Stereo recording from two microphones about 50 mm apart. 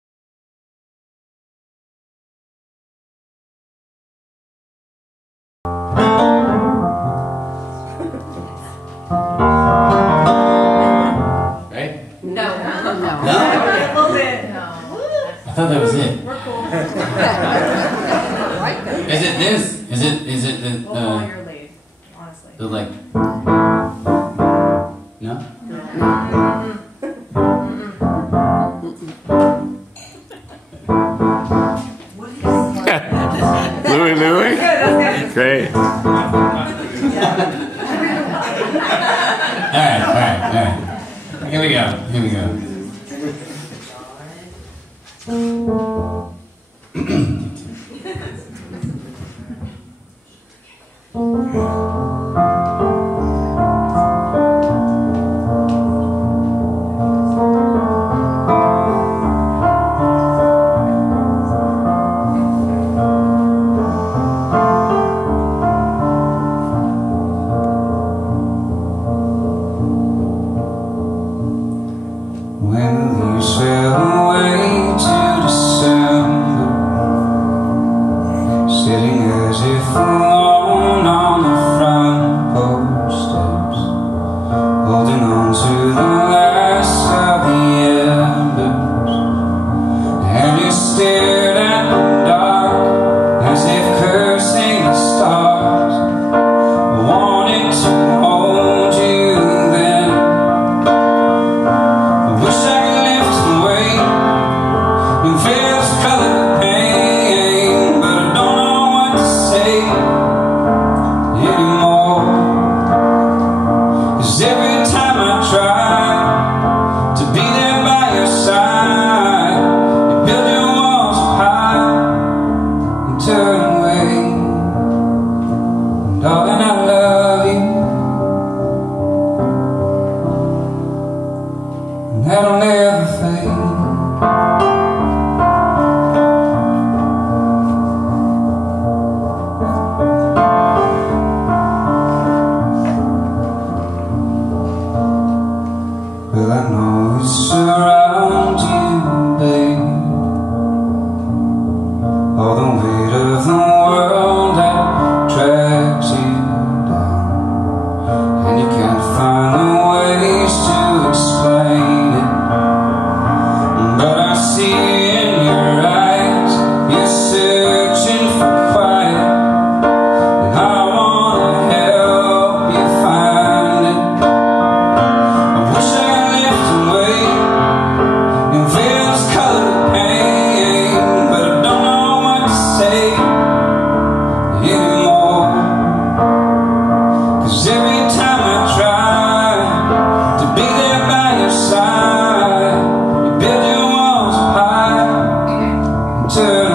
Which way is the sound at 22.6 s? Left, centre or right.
Centre.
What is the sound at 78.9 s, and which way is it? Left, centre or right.
Music, centre.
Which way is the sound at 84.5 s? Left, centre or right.
Centre.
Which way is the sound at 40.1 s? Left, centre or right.
Centre.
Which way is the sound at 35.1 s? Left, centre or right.
Centre.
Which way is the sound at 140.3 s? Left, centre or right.
Centre.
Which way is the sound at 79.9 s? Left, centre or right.
Centre.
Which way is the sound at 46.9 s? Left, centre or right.
Centre.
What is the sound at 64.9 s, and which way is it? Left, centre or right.
Music, centre.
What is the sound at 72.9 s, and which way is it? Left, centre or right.
Music, centre.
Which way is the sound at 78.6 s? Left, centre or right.
Centre.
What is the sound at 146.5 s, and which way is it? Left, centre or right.
Music, centre.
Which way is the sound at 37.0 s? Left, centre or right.
Centre.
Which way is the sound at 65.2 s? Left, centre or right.
Centre.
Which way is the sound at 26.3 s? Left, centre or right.
Centre.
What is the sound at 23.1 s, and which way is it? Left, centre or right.
Music, centre.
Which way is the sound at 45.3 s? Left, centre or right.
Centre.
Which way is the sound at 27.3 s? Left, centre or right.
Centre.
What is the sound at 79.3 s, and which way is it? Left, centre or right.
Music, centre.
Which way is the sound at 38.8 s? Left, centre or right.
Left.